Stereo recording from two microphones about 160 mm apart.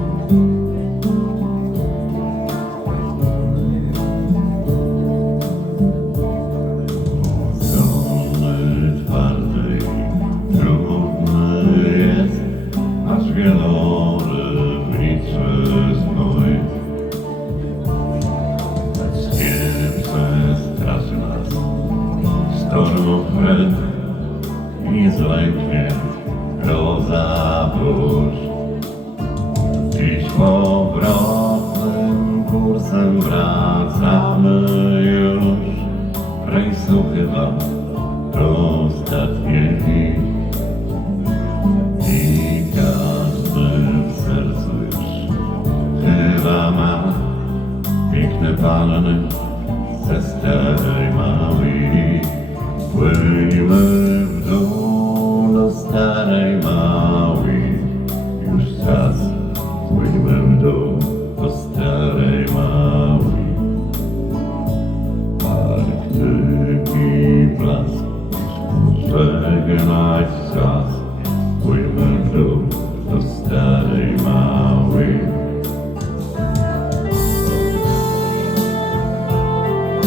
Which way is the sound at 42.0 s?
35° left (ahead or behind).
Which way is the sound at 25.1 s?
35° left (ahead or behind).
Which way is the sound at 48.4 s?
35° left (ahead or behind).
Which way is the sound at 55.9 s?
35° left (ahead or behind).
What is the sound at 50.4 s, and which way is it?
Music, 35° left (ahead or behind).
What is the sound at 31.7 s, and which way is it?
Music, 35° left (ahead or behind).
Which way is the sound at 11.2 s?
35° left (ahead or behind).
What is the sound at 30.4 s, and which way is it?
Mantra, 35° left (ahead or behind).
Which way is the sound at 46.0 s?
35° left (ahead or behind).